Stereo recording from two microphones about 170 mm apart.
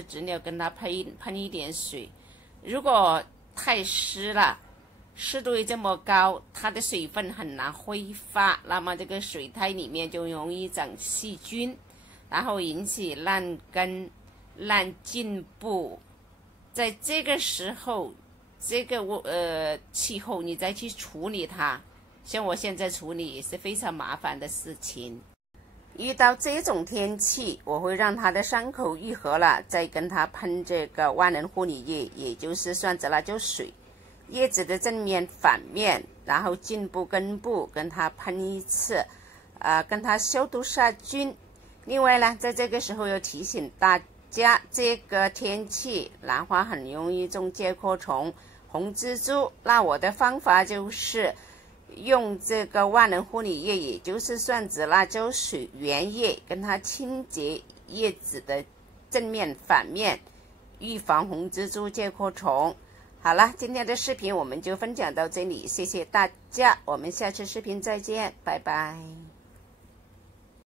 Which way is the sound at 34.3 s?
15° left (ahead or behind).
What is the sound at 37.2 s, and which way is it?
A woman's voice, 5° right (ahead or behind).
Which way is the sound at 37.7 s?
15° left (ahead or behind).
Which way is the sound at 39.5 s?
15° left (ahead or behind).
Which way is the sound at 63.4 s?
10° left (ahead or behind).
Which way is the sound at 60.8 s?
20° left (ahead or behind).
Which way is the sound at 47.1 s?
20° left (ahead or behind).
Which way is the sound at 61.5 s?
15° left (ahead or behind).